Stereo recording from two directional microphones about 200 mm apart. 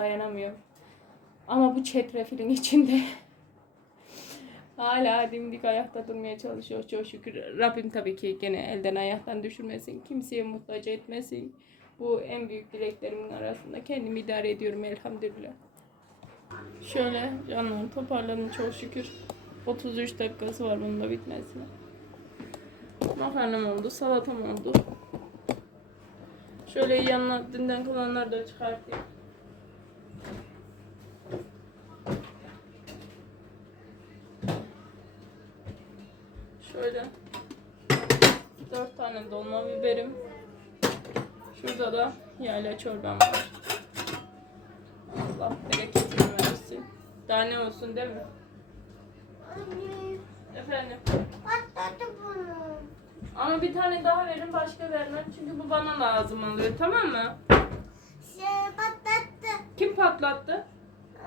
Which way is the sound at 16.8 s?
35° right (ahead or behind).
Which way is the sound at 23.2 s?
55° right (ahead or behind).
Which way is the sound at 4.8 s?
35° left (ahead or behind).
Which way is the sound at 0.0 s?
35° left (ahead or behind).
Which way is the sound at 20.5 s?
40° right (ahead or behind).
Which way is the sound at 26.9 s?
40° right (ahead or behind).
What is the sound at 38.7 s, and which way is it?
Music, 30° right (ahead or behind).